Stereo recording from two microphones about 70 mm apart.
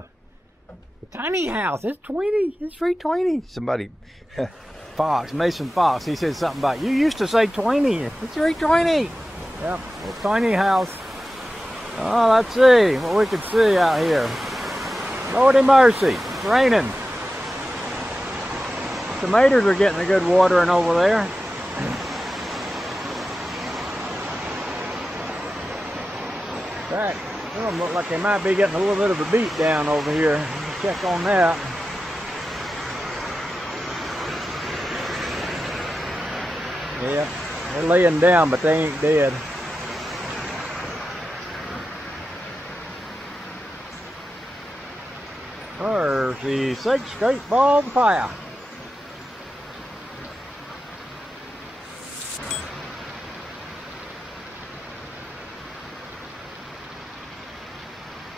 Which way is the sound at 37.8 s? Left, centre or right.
Right.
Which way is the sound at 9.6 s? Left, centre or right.
Centre.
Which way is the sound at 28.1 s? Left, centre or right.
Centre.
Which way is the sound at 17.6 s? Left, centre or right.
Centre.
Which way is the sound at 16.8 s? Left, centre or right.
Right.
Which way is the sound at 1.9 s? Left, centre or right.
Centre.